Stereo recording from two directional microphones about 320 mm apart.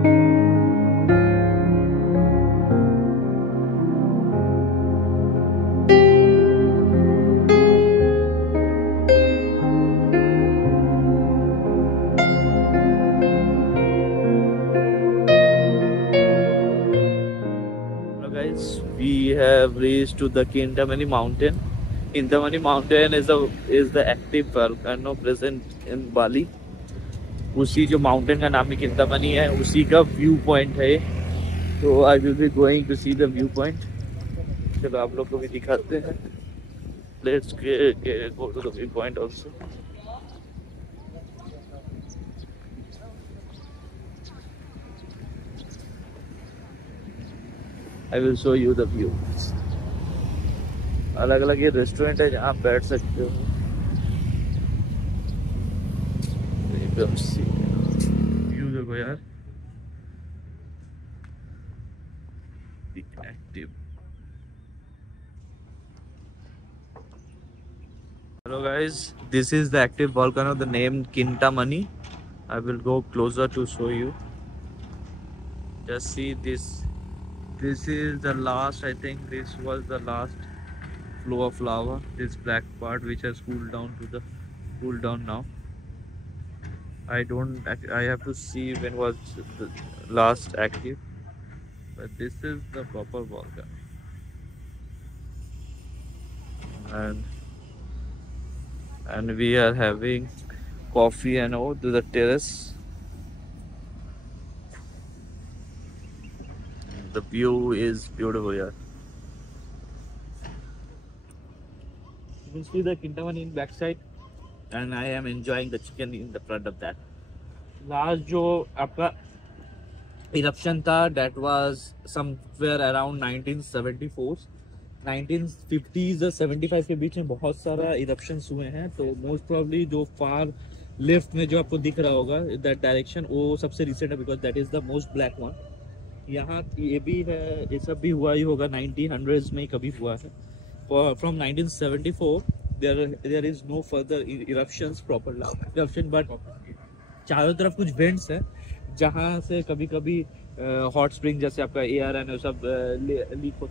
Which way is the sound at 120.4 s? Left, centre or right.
Centre.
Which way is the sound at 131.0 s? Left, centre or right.
Centre.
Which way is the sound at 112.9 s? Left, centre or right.
Centre.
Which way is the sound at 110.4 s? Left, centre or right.
Left.